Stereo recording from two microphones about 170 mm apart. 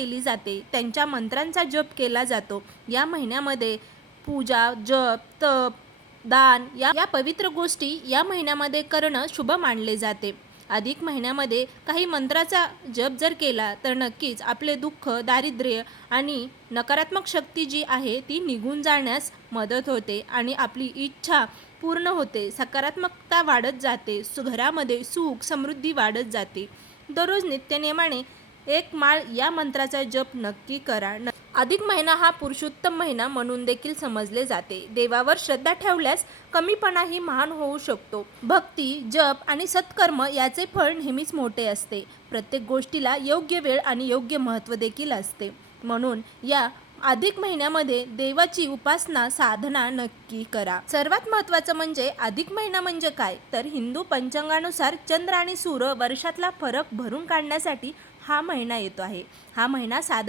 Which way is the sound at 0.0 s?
25° right (ahead or behind).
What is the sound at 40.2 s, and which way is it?
A woman's voice, 20° right (ahead or behind).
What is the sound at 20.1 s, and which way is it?
A woman's voice, 25° right (ahead or behind).